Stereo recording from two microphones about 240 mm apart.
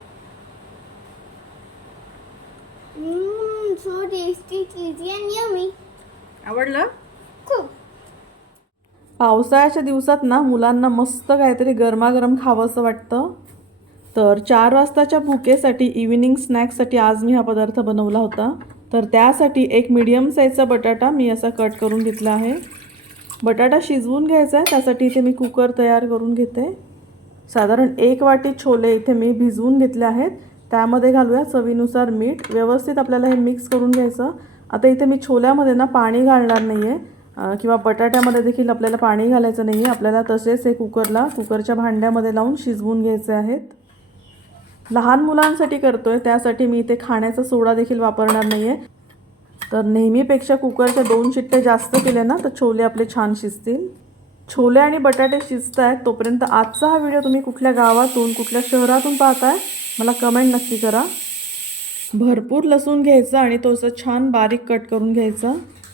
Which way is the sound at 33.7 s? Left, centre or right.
Right.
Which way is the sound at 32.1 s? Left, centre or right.
Centre.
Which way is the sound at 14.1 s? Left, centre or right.
Right.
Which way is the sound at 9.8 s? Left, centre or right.
Right.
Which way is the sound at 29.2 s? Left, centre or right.
Centre.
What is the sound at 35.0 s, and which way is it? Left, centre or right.
A woman's voice, right.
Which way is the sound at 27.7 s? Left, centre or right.
Centre.